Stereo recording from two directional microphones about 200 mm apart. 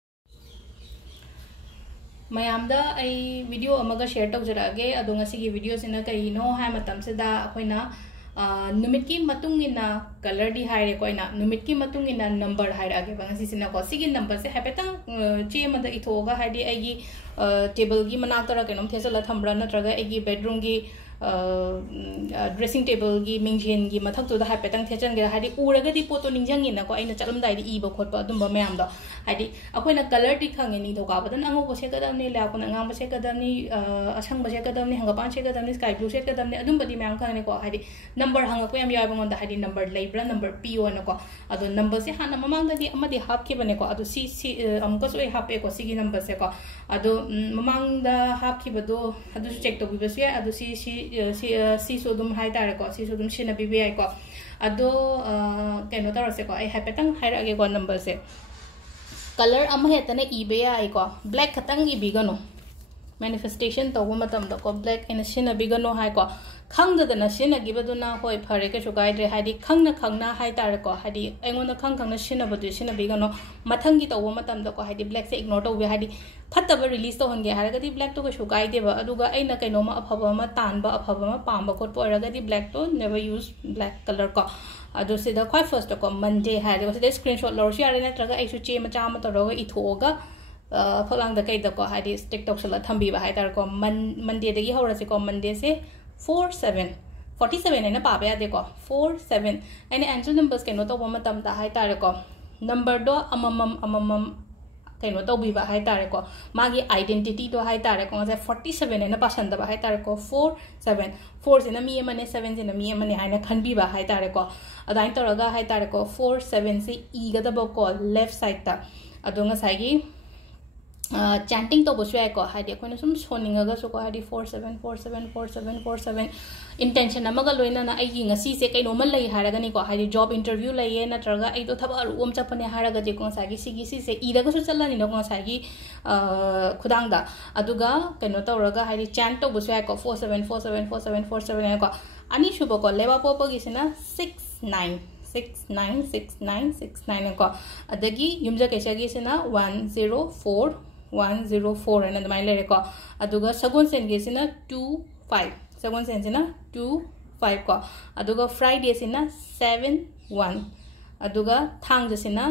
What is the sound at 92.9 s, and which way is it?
A woman's voice, 35° left (ahead or behind).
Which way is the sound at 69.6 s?
30° left (ahead or behind).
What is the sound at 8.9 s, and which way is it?
A woman's voice, 40° left (ahead or behind).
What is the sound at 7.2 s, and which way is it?
A woman's voice, 45° left (ahead or behind).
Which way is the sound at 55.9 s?
45° left (ahead or behind).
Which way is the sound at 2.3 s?
40° left (ahead or behind).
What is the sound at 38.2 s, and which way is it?
A woman's voice, 35° left (ahead or behind).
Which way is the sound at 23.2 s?
35° left (ahead or behind).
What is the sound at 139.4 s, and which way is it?
A woman's voice, 30° left (ahead or behind).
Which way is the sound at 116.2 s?
30° left (ahead or behind).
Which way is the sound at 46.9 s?
40° left (ahead or behind).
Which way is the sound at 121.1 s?
30° left (ahead or behind).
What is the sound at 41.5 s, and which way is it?
A woman's voice, 40° left (ahead or behind).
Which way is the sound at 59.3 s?
30° left (ahead or behind).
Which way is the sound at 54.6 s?
40° left (ahead or behind).